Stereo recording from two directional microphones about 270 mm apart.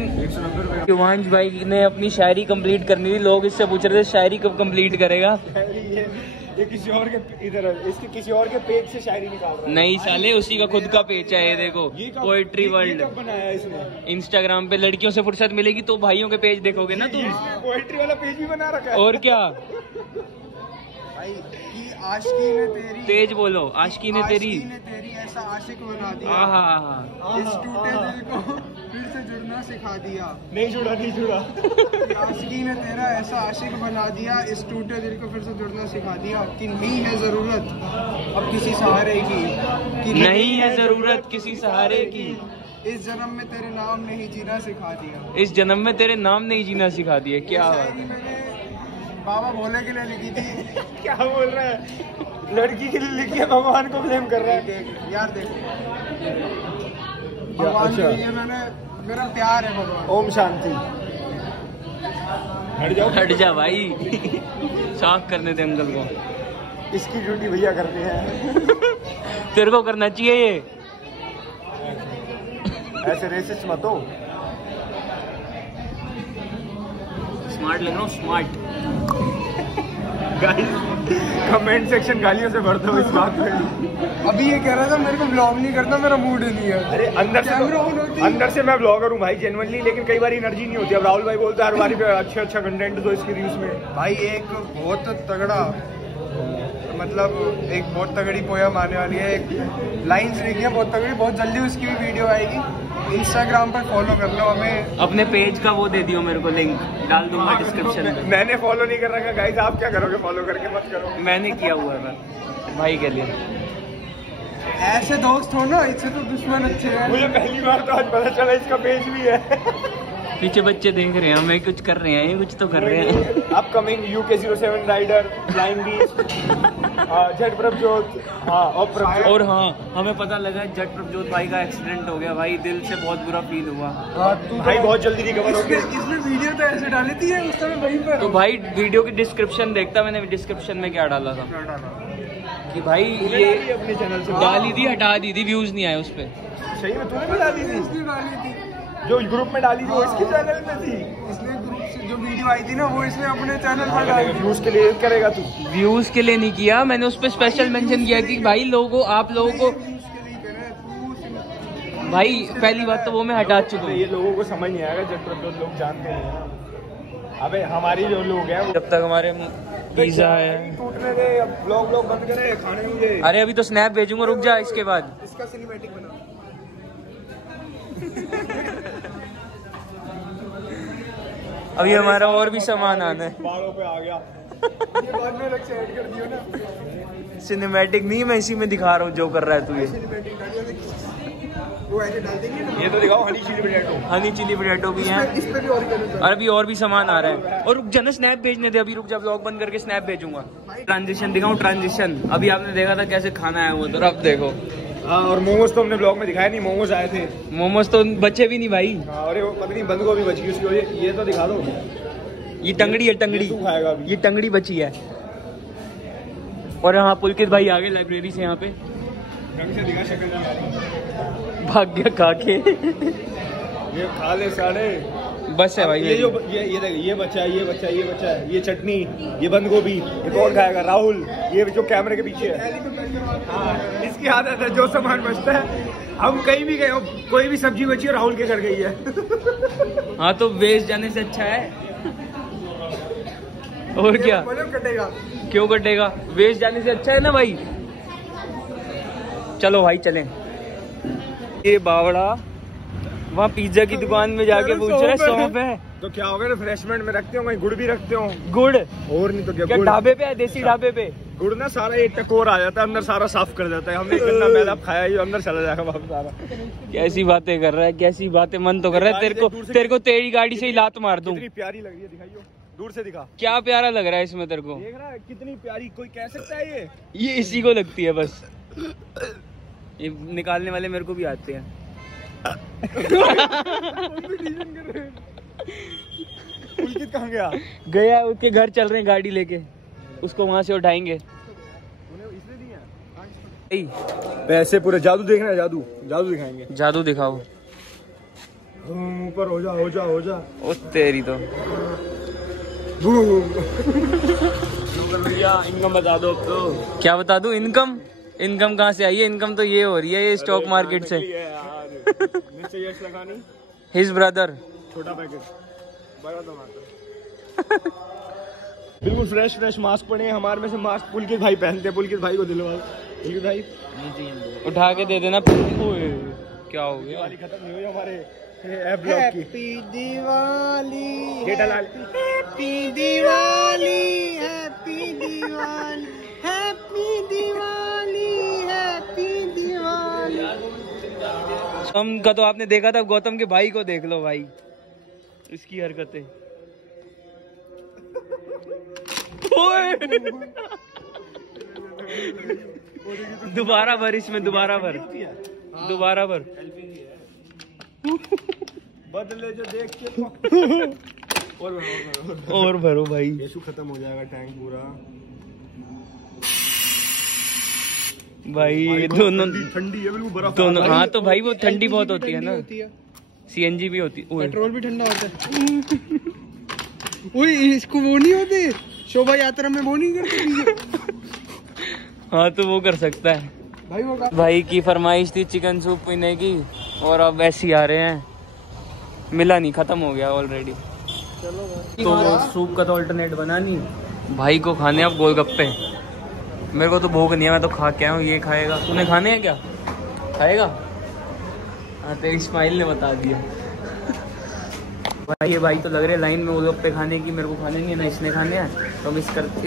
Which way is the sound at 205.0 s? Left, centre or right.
Centre.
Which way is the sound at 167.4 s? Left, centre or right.
Centre.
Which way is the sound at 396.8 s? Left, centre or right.
Centre.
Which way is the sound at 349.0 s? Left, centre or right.
Centre.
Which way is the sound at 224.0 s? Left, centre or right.
Centre.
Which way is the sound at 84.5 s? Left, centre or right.
Centre.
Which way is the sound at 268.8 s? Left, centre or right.
Centre.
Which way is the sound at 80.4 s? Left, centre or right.
Centre.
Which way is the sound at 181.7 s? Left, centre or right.
Centre.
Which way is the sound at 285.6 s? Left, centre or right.
Centre.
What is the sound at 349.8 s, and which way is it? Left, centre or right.
Speech, centre.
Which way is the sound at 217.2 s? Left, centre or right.
Centre.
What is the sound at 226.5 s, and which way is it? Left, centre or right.
A man's voice, left.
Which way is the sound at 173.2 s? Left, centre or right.
Centre.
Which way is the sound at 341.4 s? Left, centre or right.
Left.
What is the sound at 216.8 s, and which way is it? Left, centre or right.
A man's voice, centre.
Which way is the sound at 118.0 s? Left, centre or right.
Centre.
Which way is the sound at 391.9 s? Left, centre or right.
Centre.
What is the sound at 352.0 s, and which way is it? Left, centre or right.
A man's voice, centre.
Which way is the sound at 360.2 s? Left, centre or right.
Centre.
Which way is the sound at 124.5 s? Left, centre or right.
Centre.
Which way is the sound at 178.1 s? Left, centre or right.
Right.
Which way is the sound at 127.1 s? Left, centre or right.
Centre.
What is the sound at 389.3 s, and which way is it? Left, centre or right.
Speech, centre.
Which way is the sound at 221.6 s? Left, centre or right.
Centre.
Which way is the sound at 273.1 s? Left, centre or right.
Centre.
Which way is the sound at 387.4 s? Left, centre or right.
Centre.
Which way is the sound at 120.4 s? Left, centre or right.
Centre.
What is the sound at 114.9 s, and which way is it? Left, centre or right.
Speech, centre.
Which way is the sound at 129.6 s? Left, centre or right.
Left.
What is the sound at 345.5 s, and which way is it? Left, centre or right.
Speech, centre.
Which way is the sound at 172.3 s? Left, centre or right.
Right.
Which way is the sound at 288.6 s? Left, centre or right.
Right.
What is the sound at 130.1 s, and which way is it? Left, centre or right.
A man's voice, centre.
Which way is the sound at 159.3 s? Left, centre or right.
Centre.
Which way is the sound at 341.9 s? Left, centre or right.
Centre.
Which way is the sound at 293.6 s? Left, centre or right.
Centre.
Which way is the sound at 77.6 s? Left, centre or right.
Centre.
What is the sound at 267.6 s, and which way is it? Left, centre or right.
Speech, right.